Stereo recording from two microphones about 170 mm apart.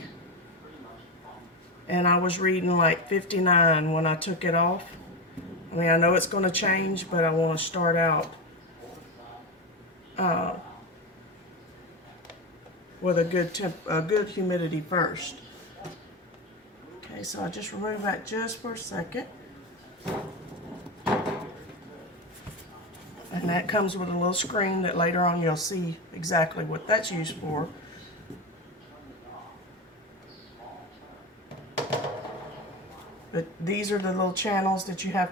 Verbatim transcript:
And I was reading like fifty-nine when I took it off. I mean, I know it's going to change, but I want to start out uh, with a good temp a good humidity first. Okay, so I just remove that just for a second. And that comes with a little screen that later on you'll see exactly what that's used for. But these are the little channels that you have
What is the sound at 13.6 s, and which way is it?
Speech, 20° left (ahead or behind).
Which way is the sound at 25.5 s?
20° left (ahead or behind).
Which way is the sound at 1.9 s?
35° left (ahead or behind).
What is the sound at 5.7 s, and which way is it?
Speech, 40° left (ahead or behind).